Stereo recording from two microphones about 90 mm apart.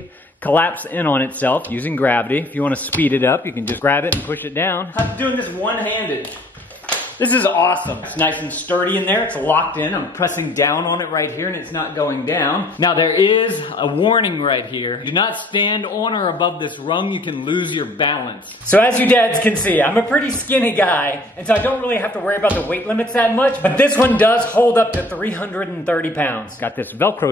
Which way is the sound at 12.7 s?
65° left (ahead or behind).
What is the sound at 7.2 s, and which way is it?
Speech, 20° left (ahead or behind).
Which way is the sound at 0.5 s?
20° left (ahead or behind).